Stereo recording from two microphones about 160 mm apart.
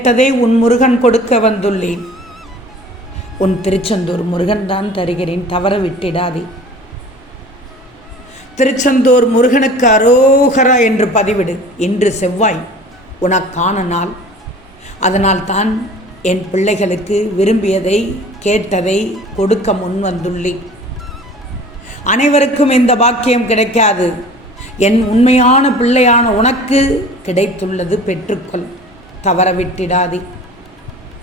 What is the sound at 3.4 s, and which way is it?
A woman's voice, 40° left (ahead or behind).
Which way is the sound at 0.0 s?
50° left (ahead or behind).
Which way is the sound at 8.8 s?
50° left (ahead or behind).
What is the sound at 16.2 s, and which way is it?
A woman's voice, 45° left (ahead or behind).